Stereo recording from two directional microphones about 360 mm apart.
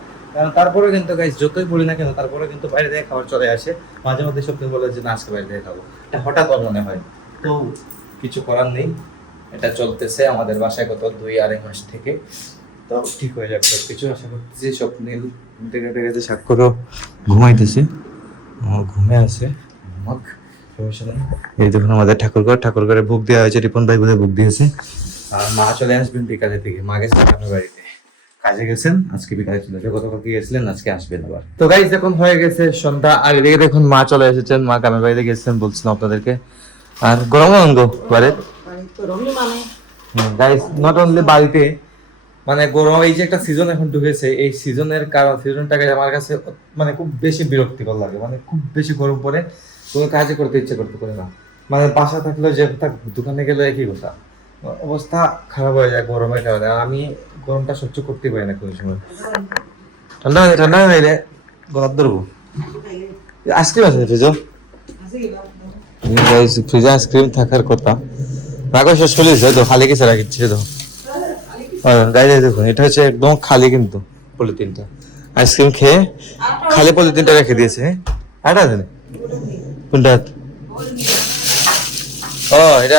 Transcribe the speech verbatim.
কারণ তারপরে কিন্তু গাইস যতই বলি না কেন তারপরে কিন্তু বাইরে থেকে খাবার চলে আসে, মাঝে মধ্যে সব বলে যে না আজকে বাইরে থেকে খাবো, এটা হঠাৎ মনে হয়, তো কিছু করার নেই, এটা চলতেছে আমাদের বাসায় গত দুই আড়াই মাস থেকে, তো ঠিক হয়ে যাবে সব কিছু আশা করতেছি। স্বপ্নীল থেকে গেছে, স্বাক্ষরও ঘুমাইতেছে, ঘুমে আছে, সমস্যা নেই। এই দেখুন আমাদের ঠাকুরঘর, ঠাকুরঘরে বুক দেওয়া হয়েছে, রিপন ভাই বোধহয় বুক দিয়েছে, আর মা চলে আসবেন বিকালের দিকে, মা গেছেন আপনার বাড়িতে, কাজে গেছেন, আজকে বিকালে চলে আসবে, গতকালকে গেছিলেন, আজকে আসবেন আবার। তো গাইস দেখুন হয়ে গেছে সন্ধ্যা, আগে দিকে দেখুন মা চলে এসেছেন, মা কামের বাড়িতে গেছেন বলছিলাম আপনাদেরকে। আর গরম অঙ্গ বাড়ি গাইস নট অনলি বাড়িতে, মানে গরম এই যে একটা সিজন এখন ঢুকেছে, এই সিজনের কারণ সিজনটাকে আমার কাছে মানে খুব বেশি বিরক্তিকর লাগে, মানে খুব বেশি গরম পড়ে, কোনো কাজে করতে ইচ্ছে করতে পারে না, মানে বাসা থাকলেও যে কথা, দোকানে গেলে একই কথা, অবস্থা খারাপ হয়ে যায় গরমের কারণে। আমি গরমটা সহ্য করতে পারি না কোনো সময়। ঠান্ডা হয়ে ঠান্ডা হয়ে রে গলার ধরবো। আইসক্রিম আছে ফ্রিজে, ফ্রিজে আইসক্রিম থাকার কথা, রাখো শেষ করে দিচ্ছে তো, খালি কিছু রাখিচ্ছে তো গাড়ি। দেখুন এটা হচ্ছে একদম খালি কিন্তু পলিথিনটা, আইসক্রিম খেয়ে খালি পলিথিনটা রেখে দিয়েছে। আটা আছে কোনটা? ও এটা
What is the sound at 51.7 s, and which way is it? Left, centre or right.
Speech, centre.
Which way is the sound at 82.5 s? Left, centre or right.
Centre.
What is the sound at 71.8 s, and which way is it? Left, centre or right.
Speech, centre.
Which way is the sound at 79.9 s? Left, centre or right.
Centre.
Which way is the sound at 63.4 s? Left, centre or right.
Centre.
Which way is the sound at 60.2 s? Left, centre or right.
Centre.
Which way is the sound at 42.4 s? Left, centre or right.
Centre.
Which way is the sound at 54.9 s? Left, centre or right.
Centre.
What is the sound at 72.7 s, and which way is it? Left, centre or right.
A man's voice, left.